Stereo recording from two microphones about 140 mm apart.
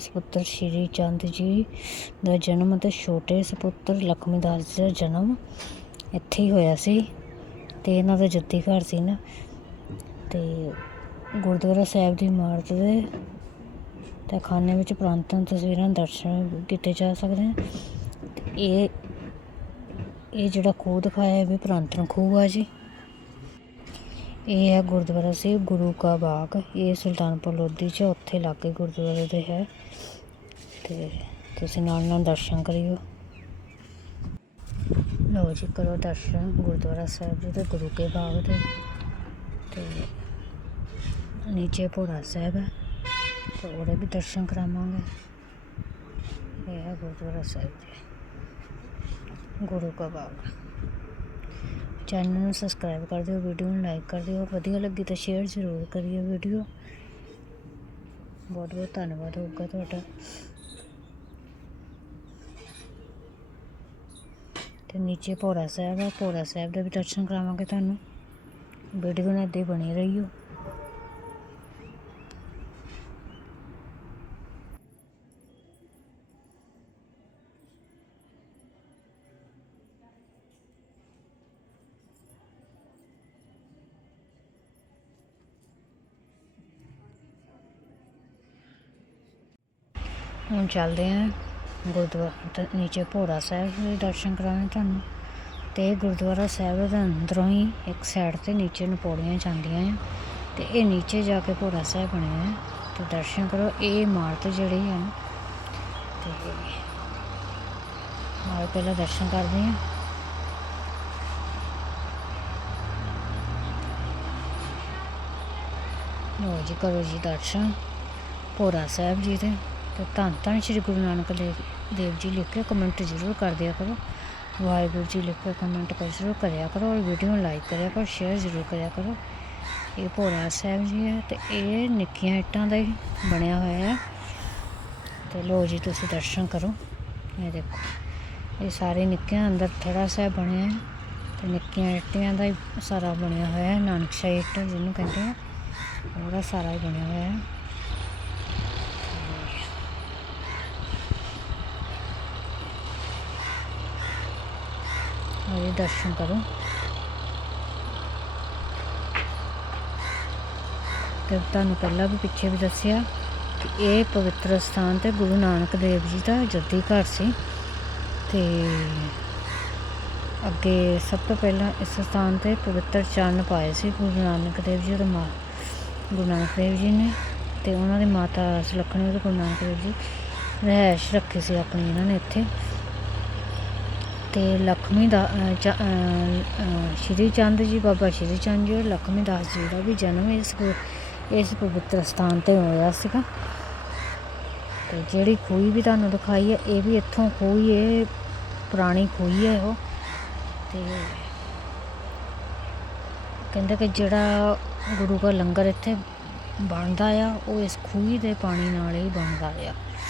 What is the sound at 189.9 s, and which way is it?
Speech, 70° left (ahead or behind).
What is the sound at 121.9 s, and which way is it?
Speech, centre (ahead or behind).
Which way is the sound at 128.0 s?
Centre (ahead or behind).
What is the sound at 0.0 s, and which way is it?
Speech, 40° left (ahead or behind).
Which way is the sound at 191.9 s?
20° left (ahead or behind).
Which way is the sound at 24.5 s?
45° left (ahead or behind).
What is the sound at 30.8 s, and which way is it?
Speech, 45° left (ahead or behind).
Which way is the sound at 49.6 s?
15° right (ahead or behind).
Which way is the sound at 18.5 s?
45° left (ahead or behind).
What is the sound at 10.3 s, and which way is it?
Speech, 45° left (ahead or behind).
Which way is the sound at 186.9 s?
10° left (ahead or behind).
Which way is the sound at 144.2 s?
5° right (ahead or behind).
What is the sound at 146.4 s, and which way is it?
Speech, centre (ahead or behind).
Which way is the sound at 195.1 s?
20° left (ahead or behind).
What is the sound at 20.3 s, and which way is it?
Speech, 50° left (ahead or behind).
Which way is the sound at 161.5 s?
10° left (ahead or behind).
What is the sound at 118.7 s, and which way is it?
Speech, centre (ahead or behind).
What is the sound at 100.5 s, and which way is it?
Speech, centre (ahead or behind).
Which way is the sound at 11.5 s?
45° left (ahead or behind).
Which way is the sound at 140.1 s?
Centre (ahead or behind).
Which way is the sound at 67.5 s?
5° left (ahead or behind).